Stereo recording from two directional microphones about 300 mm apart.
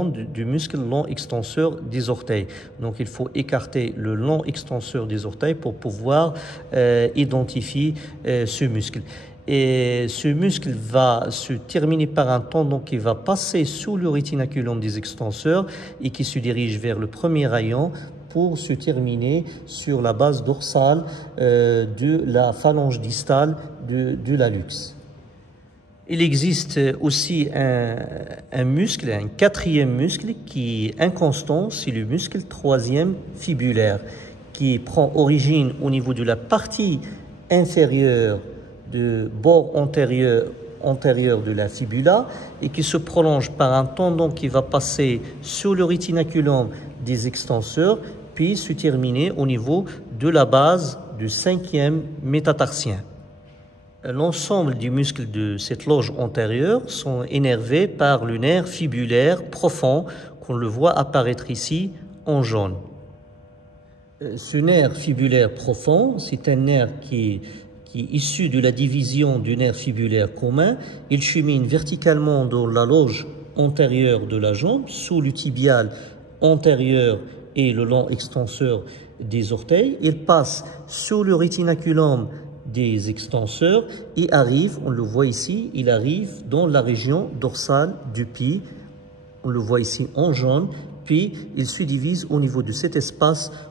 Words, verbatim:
Du, du muscle long extenseur des orteils. Donc il faut écarter le long extenseur des orteils pour pouvoir euh, identifier euh, ce muscle. Et ce muscle va se terminer par un tendon qui va passer sous le rétinaculum des extenseurs et qui se dirige vers le premier rayon pour se terminer sur la base dorsale euh, de la phalange distale de, de l'hallux. Il existe aussi un, un muscle, un quatrième muscle qui est inconstant, c'est le muscle troisième fibulaire, qui prend origine au niveau de la partie inférieure du bord antérieur, antérieur de la fibula et qui se prolonge par un tendon qui va passer sur le rétinaculum des extenseurs puis se terminer au niveau de la base du cinquième métatarsien. L'ensemble des muscles de cette loge antérieure sont énervés par le nerf fibulaire profond qu'on le voit apparaître ici en jaune. Ce nerf fibulaire profond, c'est un nerf qui est, qui est issu de la division du nerf fibulaire commun. Il chemine verticalement dans la loge antérieure de la jambe, sous le tibial antérieur et le long extenseur des orteils. Il passe sur le rétinaculum des extenseurs et arrive, on le voit ici, il arrive dans la région dorsale du pied, on le voit ici en jaune, puis il se divise au niveau de cet espace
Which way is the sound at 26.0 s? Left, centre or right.
Centre.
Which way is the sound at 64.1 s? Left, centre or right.
Centre.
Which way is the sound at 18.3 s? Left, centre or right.
Centre.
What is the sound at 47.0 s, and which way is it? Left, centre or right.
Speech, centre.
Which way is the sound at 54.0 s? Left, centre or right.
Centre.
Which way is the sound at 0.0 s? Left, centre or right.
Centre.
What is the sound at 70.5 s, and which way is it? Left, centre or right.
A man's voice, centre.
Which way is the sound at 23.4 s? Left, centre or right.
Centre.